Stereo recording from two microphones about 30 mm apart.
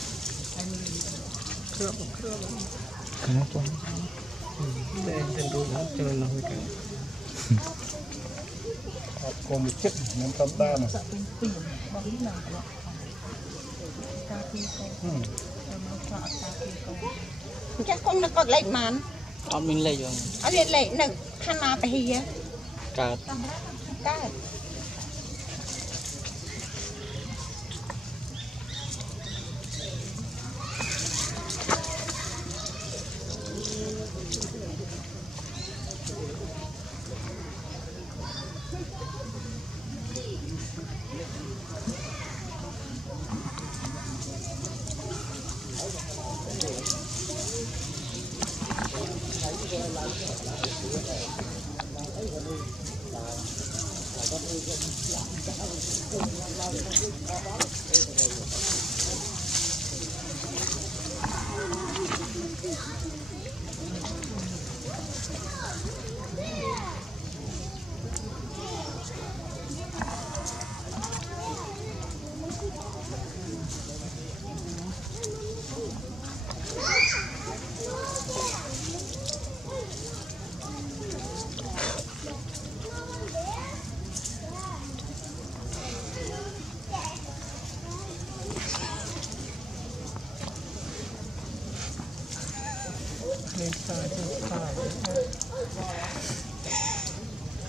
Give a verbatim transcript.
Kerap kerap. Kenapa? Đây cenderung jalan lah mereka. Aku mikir enam tahun dah. Hmm. Chắc không được có lệ màn. Ông mình lệ rồi. Ông lệ lệ nè, khăn nào phải hì á? Cát. Cát. Hãy subscribe cho kênh Ghiền Mì Gõ để không bỏ lỡ những video hấp dẫn.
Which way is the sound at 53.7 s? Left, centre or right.
Centre.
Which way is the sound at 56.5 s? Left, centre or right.
Centre.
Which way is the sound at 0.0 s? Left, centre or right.
Centre.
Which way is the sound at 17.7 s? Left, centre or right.
Left.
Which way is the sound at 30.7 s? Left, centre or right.
Centre.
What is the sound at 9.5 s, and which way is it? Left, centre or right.
Speech, centre.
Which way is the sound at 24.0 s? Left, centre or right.
Left.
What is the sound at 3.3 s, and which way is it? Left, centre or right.
Speech, centre.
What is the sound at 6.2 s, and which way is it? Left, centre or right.
Speech, centre.